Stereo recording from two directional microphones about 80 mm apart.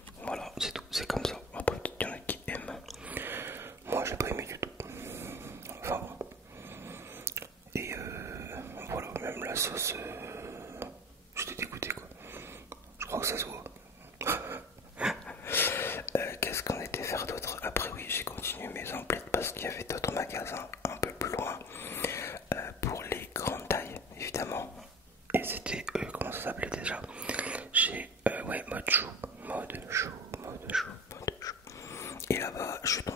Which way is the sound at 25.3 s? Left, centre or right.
Right.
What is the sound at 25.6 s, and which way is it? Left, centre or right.
Whispering, centre.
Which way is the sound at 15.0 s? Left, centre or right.
Centre.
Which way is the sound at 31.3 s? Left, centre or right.
Left.